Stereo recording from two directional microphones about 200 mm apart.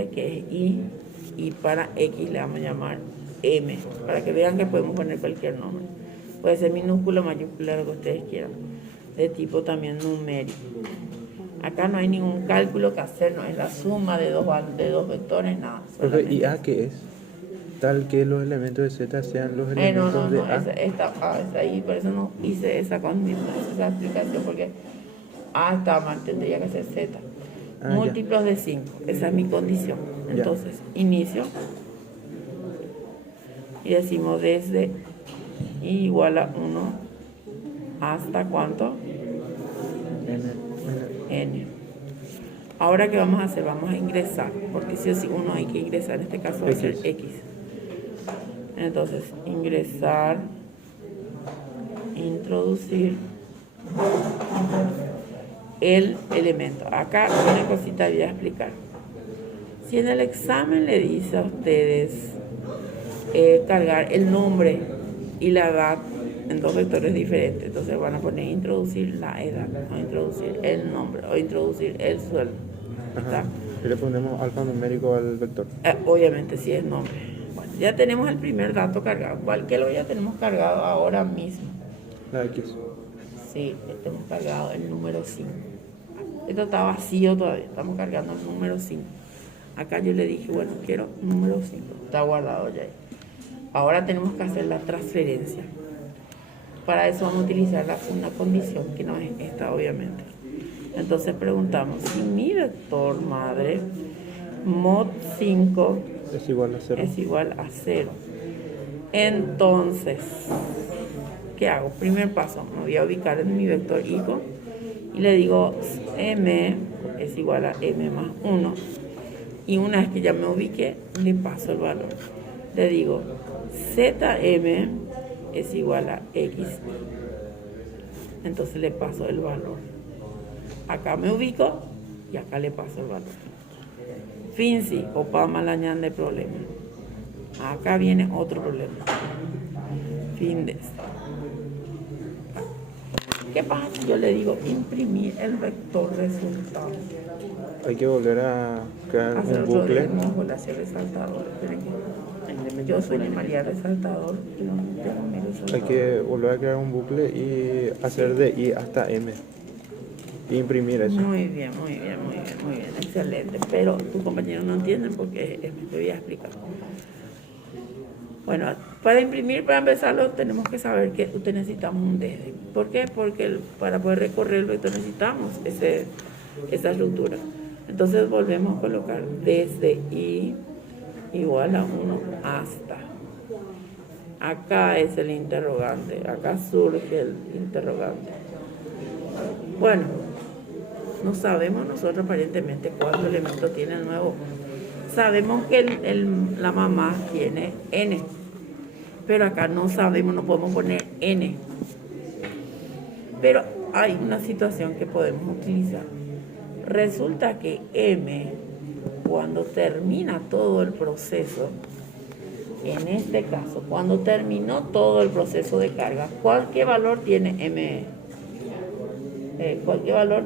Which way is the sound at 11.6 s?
45° right (ahead or behind).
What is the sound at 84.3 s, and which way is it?
A man's voice, 45° right (ahead or behind).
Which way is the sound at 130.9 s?
45° right (ahead or behind).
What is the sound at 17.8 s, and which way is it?
Speech, 30° right (ahead or behind).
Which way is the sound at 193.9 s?
50° right (ahead or behind).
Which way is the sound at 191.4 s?
45° right (ahead or behind).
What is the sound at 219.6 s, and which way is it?
Speech, 40° right (ahead or behind).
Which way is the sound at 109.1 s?
45° right (ahead or behind).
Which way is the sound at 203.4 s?
50° right (ahead or behind).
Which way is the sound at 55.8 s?
45° right (ahead or behind).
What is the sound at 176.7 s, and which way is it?
Speech, 45° right (ahead or behind).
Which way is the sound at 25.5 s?
45° right (ahead or behind).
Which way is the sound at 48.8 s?
45° right (ahead or behind).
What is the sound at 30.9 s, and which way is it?
Speech, 45° right (ahead or behind).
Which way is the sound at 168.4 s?
45° right (ahead or behind).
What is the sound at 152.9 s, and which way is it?
Speech, 45° right (ahead or behind).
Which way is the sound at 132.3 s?
45° right (ahead or behind).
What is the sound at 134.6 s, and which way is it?
Speech, 45° right (ahead or behind).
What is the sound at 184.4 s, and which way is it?
Speech, 45° right (ahead or behind).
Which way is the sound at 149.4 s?
45° right (ahead or behind).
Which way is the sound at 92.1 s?
45° right (ahead or behind).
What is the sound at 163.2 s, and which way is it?
Speech, 50° right (ahead or behind).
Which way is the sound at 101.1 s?
40° right (ahead or behind).